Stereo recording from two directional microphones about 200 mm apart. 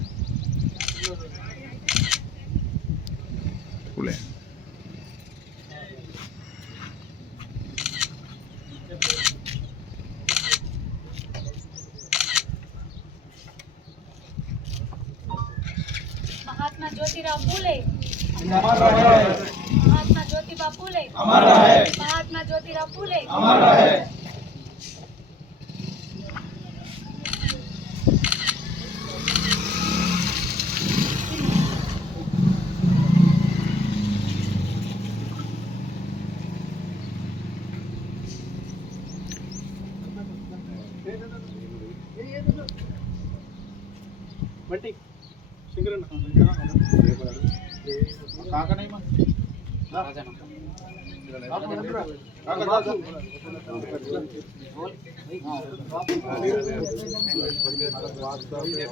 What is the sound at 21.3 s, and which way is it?
Battle cry, 20° right (ahead or behind).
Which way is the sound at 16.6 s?
30° right (ahead or behind).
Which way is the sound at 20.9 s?
5° right (ahead or behind).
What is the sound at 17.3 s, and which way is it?
Speech, 35° right (ahead or behind).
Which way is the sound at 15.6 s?
60° right (ahead or behind).